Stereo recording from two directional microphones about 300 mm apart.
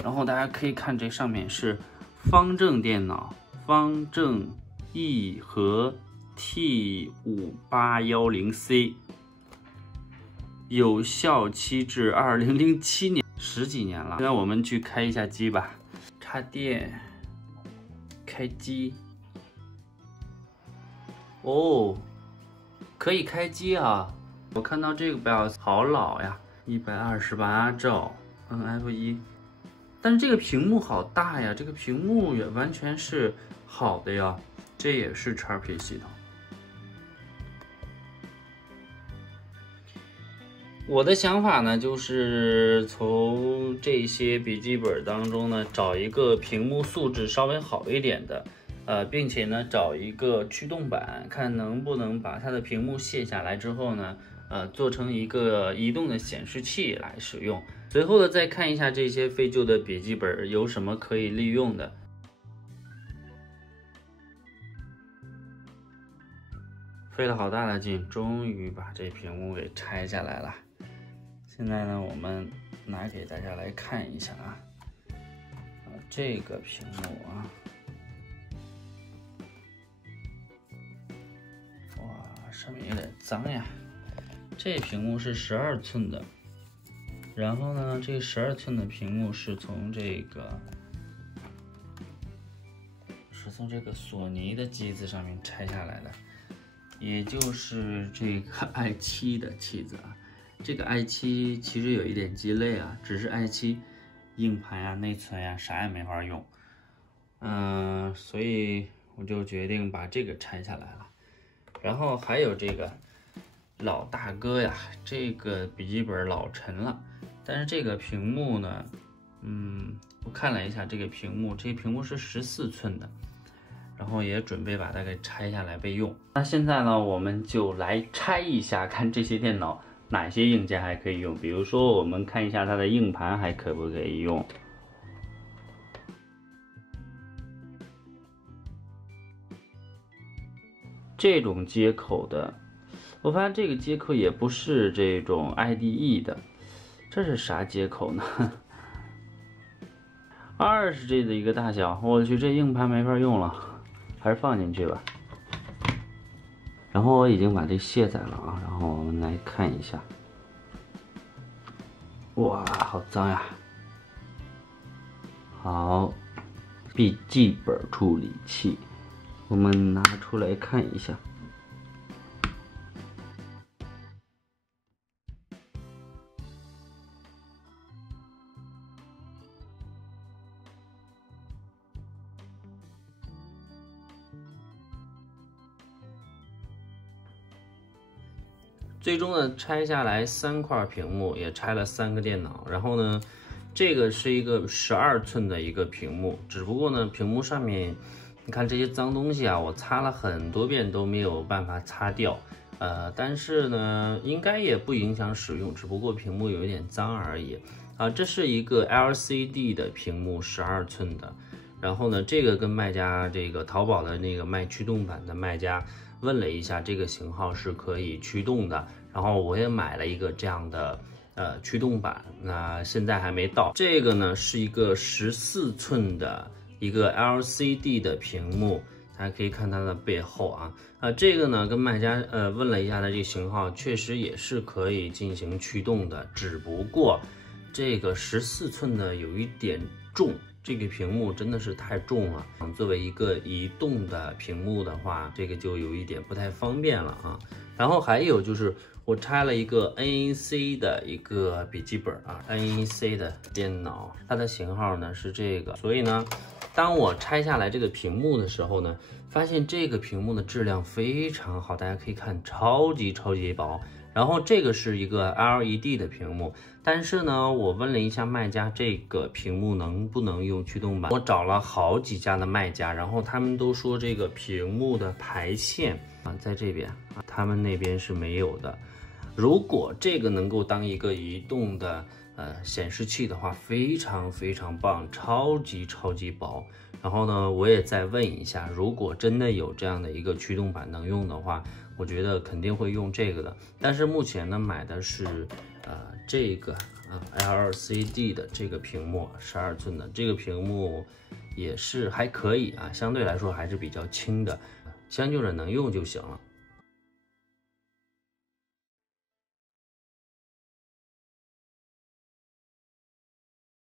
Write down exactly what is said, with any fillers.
然后大家可以看这上面是方正电脑，方正 E 和 T 五八一零 C， 有效期至二零零七年，十几年了。现在我们去开一下机吧，插电，开机。哦，可以开机啊！我看到这个 B I O S 好老呀， 一百二十八兆 N F 一， 但是这个屏幕好大呀，这个屏幕也完全是好的呀，这也是 X P 系统。我的想法呢，就是从这些笔记本当中呢，找一个屏幕素质稍微好一点的，呃，并且呢，找一个驱动板，看能不能把它的屏幕卸下来之后呢，呃，做成一个移动的显示器来使用。随后呢，再看一下这些废旧的笔记本有什么可以利用的。费了好大的劲，终于把这屏幕给拆下来了。现在呢，我们拿给大家来看一下啊，啊，这个屏幕啊，哇，上面有点脏呀。这屏幕是十二寸的，然后呢，这十二寸的屏幕是从这个是从这个索尼的机子上面拆下来的，也就是这个 i 七 的机子啊。这个 i 七 其实有一点鸡肋啊，只是 i 七 硬盘呀、内存呀啥也没法用，嗯、呃，所以我就决定把这个拆下来了。然后还有这个老大哥呀，这个笔记本老沉了，但是这个屏幕呢，嗯，我看了一下这个屏幕，这屏幕是十四寸的，然后也准备把它给拆下来备用。那现在呢，我们就来拆一下，看这些电脑哪些硬件还可以用。比如说，我们看一下它的硬盘还可不可以用。这种接口的，我发现这个接口也不是这种 I D E 的，这是啥接口呢？二十 G 的一个大小，我去，这硬盘没法用了，还是放进去吧。然后我已经把这卸载了啊，然后我们来看一下。哇，好脏呀！好，笔记本处理器，我们拿出来看一下。 最终呢，拆下来三块屏幕，也拆了三个电脑。然后呢，这个是一个十二寸的一个屏幕，只不过呢，屏幕上面你看这些脏东西啊，我擦了很多遍都没有办法擦掉。呃，但是呢，应该也不影响使用，只不过屏幕有一点脏而已。啊，这是一个 L C D 的屏幕，十二寸的。然后呢，这个跟卖家这个淘宝的那个卖驱动版的卖家问了一下，这个型号是可以驱动的，然后我也买了一个这样的呃驱动版，那现在还没到。这个呢是一个十四寸的一个 L C D 的屏幕，大家可以看它的背后啊，啊这个呢跟卖家呃问了一下它这个型号，确实也是可以进行驱动的，只不过这个十四寸的有一点重。这个屏幕真的是太重了，作为一个移动的屏幕的话，这个就有一点不太方便了啊。然后还有就是我拆了一个 N E C 的一个笔记本啊 ，N E C 的电脑，它的型号呢是这个，所以呢，当我拆下来这个屏幕的时候呢，发现这个屏幕的质量非常好，大家可以看超级超级薄。然后这个是一个 L E D 的屏幕，但是呢，我问了一下卖家，这个屏幕能不能用驱动版？我找了好几家的卖家，然后他们都说这个屏幕的排线啊，在这边啊，他们那边是没有的。如果这个能够当一个移动的呃显示器的话，非常非常棒，超级超级薄。然后呢，我也再问一下，如果真的有这样的一个驱动版能用的话，我觉得肯定会用这个的。但是目前呢，买的是呃这个啊 L C D 的这个屏幕，十二寸的这个屏幕也是还可以啊，相对来说还是比较轻的，将就着能用就行了。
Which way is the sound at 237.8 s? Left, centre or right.
Centre.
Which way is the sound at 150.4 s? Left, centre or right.
Centre.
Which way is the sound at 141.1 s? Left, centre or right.
Centre.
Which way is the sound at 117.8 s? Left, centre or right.
Centre.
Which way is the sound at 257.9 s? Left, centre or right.
Centre.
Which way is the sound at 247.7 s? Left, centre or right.
Centre.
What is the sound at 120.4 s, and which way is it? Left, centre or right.
Speech, centre.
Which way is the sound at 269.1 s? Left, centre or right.
Centre.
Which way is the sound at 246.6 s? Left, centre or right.
Centre.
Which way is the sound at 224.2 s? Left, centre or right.
Centre.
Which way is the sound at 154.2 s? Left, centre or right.
Centre.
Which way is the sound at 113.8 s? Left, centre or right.
Centre.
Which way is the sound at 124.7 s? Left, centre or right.
Centre.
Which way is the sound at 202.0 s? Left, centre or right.
Centre.